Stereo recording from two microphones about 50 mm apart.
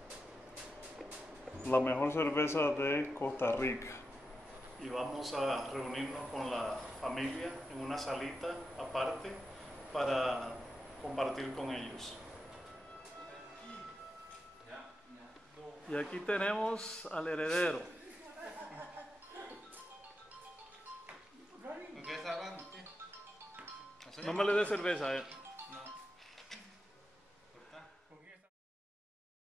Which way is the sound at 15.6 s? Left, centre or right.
Centre.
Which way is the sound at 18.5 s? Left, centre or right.
Right.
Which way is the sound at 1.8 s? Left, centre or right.
Left.